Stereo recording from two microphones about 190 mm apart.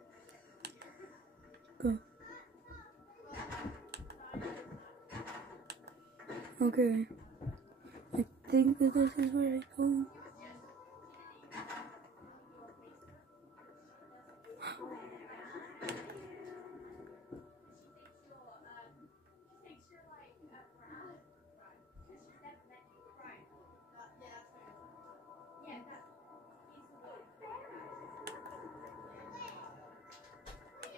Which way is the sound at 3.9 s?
60° right (ahead or behind).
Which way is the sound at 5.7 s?
60° right (ahead or behind).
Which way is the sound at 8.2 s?
60° right (ahead or behind).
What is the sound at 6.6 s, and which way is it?
Speech, 60° right (ahead or behind).